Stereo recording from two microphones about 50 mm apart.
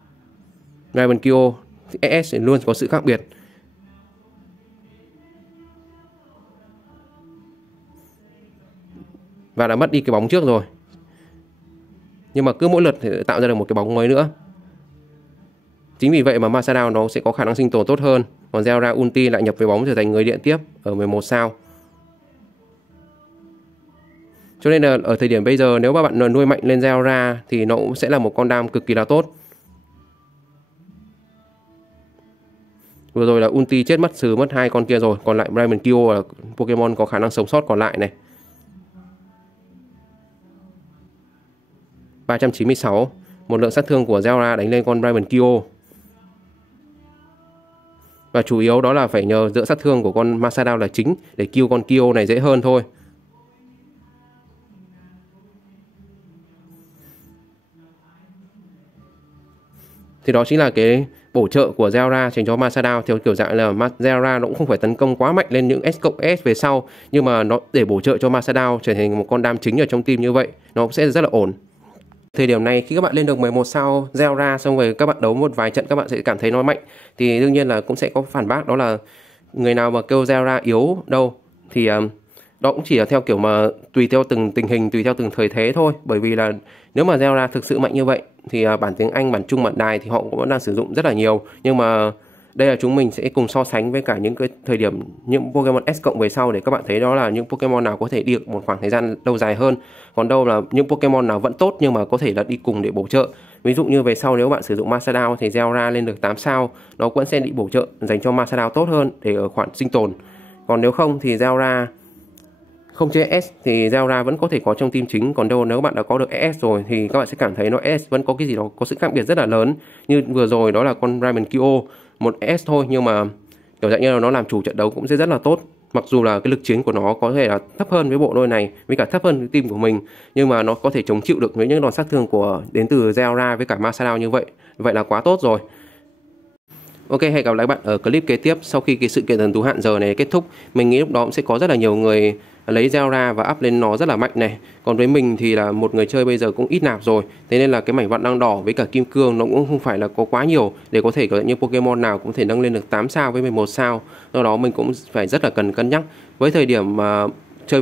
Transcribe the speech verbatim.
Ngày bên Kyo ét ét luôn có sự khác biệt. Và đã mất đi cái bóng trước rồi. Nhưng mà cứ mỗi lượt thì tạo ra được một cái bóng mới nữa. Chính vì vậy mà Masao nó sẽ có khả năng sinh tồn tốt hơn. Còn Zelda ulti lại nhập với bóng trở thành người điện tiếp ở mười một sao. Cho nên là ở thời điểm bây giờ nếu mà bạn nuôi mạnh lên Zelda thì nó cũng sẽ là một con đam cực kỳ là tốt. Vừa rồi là ulti chết mất sứ mất hai con kia rồi. Còn lại Diamond Kyo là Pokemon có khả năng sống sót còn lại này. ba trăm chín mươi sáu. Một lượng sát thương của Zelda đánh lên con Diamond Kyo. Và chủ yếu đó là phải nhờ giữa sát thương của con Masao là chính để kill con Kyo này dễ hơn thôi. Thì đó chính là cái bổ trợ của Zelda dành cho Masao, theo kiểu dạng là Zelda nó cũng không phải tấn công quá mạnh lên những S cộng S về sau, nhưng mà nó để bổ trợ cho Masao trở thành một con đam chính ở trong team như vậy, nó cũng sẽ rất là ổn. Thời điểm này khi các bạn lên được mười một sao Zelda xong rồi các bạn đấu một vài trận các bạn sẽ cảm thấy nó mạnh, thì đương nhiên là cũng sẽ có phản bác, đó là người nào mà kêu Zelda yếu đâu, thì um, đó cũng chỉ là theo kiểu mà tùy theo từng tình hình, tùy theo từng thời thế thôi. Bởi vì là nếu mà Zelda thực sự mạnh như vậy thì uh, bản tiếng Anh, bản Trung, bản Đài thì họ cũng đang sử dụng rất là nhiều. Nhưng mà đây là chúng mình sẽ cùng so sánh với cả những cái thời điểm những Pokemon S cộng về sau để các bạn thấy đó là những Pokemon nào có thể đi được một khoảng thời gian lâu dài hơn, còn đâu là những Pokemon nào vẫn tốt nhưng mà có thể là đi cùng để bổ trợ. Ví dụ như về sau nếu bạn sử dụng Masao thì Zelda lên được tám sao nó cũng sẽ bị bổ trợ dành cho Masao tốt hơn để ở khoản sinh tồn. Còn nếu không thì Zelda không chơi S thì Zelda vẫn có thể có trong team chính. Còn đâu nếu bạn đã có được ét ét rồi thì các bạn sẽ cảm thấy nó S vẫn có cái gì đó có sự khác biệt rất là lớn. Như vừa rồi đó là con Diamond Kyo, một S thôi nhưng mà kiểu dạng như là nó làm chủ trận đấu cũng sẽ rất là tốt. Mặc dù là cái lực chiến của nó có thể là thấp hơn với bộ đôi này, với cả thấp hơn cái team của mình, nhưng mà nó có thể chống chịu được với những đòn sát thương của đến từ Zelda với cả Masao như vậy. Vậy là quá tốt rồi. Ok, hẹn gặp lại các bạn ở clip kế tiếp. Sau khi cái sự kiện thần thú hạn giờ này kết thúc, mình nghĩ lúc đó cũng sẽ có rất là nhiều người lấy Zelda và up lên nó rất là mạnh này. Còn với mình thì là một người chơi bây giờ cũng ít nạp rồi, thế nên là cái mảnh vạn đăng đỏ với cả kim cương nó cũng không phải là có quá nhiều để có thể có như Pokemon nào cũng thể nâng lên được tám sao với mười một sao. Do đó mình cũng phải rất là cần cân nhắc với thời điểm mà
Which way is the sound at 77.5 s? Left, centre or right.
Right.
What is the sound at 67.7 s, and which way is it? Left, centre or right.
Speech, centre.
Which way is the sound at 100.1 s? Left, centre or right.
Left.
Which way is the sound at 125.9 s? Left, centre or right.
Centre.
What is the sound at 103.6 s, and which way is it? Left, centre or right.
Speech, left.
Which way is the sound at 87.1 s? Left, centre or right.
Left.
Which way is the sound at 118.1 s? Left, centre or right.
Left.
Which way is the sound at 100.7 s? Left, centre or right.
Centre.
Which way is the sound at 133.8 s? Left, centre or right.
Centre.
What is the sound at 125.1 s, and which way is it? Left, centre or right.
Speech, left.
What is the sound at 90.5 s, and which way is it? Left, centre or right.
Speech, left.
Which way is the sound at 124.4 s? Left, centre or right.
Left.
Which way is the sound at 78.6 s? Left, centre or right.
Right.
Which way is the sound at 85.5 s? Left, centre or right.
Left.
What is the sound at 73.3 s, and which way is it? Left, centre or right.
Speech, right.